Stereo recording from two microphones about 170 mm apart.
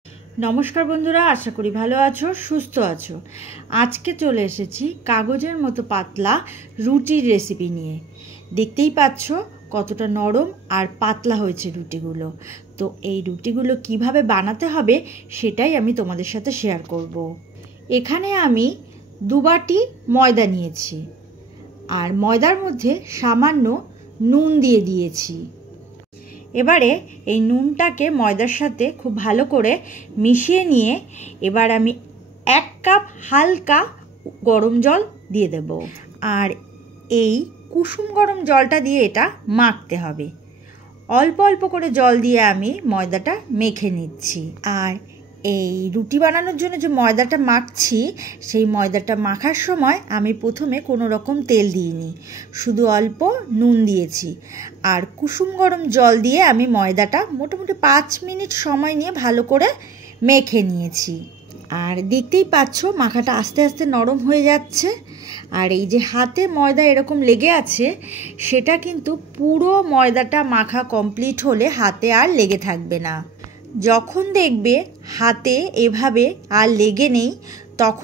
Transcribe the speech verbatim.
नमस्कार बंधुरा, आशा करी भालो आछो, सुस्थ आछो। आज के चले एसेछि कागजेर मतो पातला रुटिर रेसिपि निये। देखतेई पाच्छो कतटा नरम और पातला हयेछे रुटिगुलो। तो एई रुटिगुलो किभाबे बानाते हबे सेटाई आमि तोमादेर साथे शेयार करब। एखाने आमि दु बाटी मयदा नियेछि और मयदार मध्य सामान्य नुन दिए दिएछि। एबारे এই নুনটাকে ময়দার সাথে খুব ভালো করে মিশিয়ে নিয়ে এবার আমি এক কাপ হালকা গরম জল দিয়ে দেব আর এই কুসুম গরম জলটা দিয়ে এটা মাখতে হবে। অল্প অল্প করে জল দিয়ে আমি ময়দাটা মেখে নিচ্ছি। আর এই রুটি বানানোর জন্য যে ময়দাটা মাখছি সেই ময়দাটা মাখার সময় আমি প্রথমে কোনো রকম তেল দিইনি, শুধু অল্প নুন দিয়েছি আর কুসুম গরম জল দিয়ে আমি ময়দাটা মোটামুটি পাঁচ মিনিট সময় নিয়ে ভালো করে মেখে নিয়েছি। আর দেখতেই পাচ্ছ মাখাটা আস্তে আস্তে নরম হয়ে যাচ্ছে। আর এই যে হাতে ময়দা এরকম লেগে আছে সেটা কিন্তু পুরো ময়দাটা মাখা কমপ্লিট হলে হাতে আর লেগে থাকবে না। যখন দেখবে হাতে এভাবে আর লেগে নেই তখন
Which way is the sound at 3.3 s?
35° left (ahead or behind).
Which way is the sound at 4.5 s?
15° right (ahead or behind).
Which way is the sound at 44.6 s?
20° right (ahead or behind).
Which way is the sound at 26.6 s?
50° left (ahead or behind).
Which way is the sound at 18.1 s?
15° right (ahead or behind).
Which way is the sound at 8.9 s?
15° right (ahead or behind).